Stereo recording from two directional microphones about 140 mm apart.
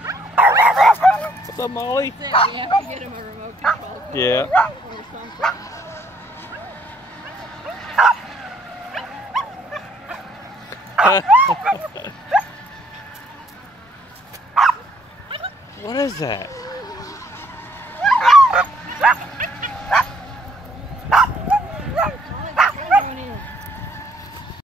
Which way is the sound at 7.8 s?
Centre (ahead or behind).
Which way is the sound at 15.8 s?
25° left (ahead or behind).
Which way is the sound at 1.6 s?
25° left (ahead or behind).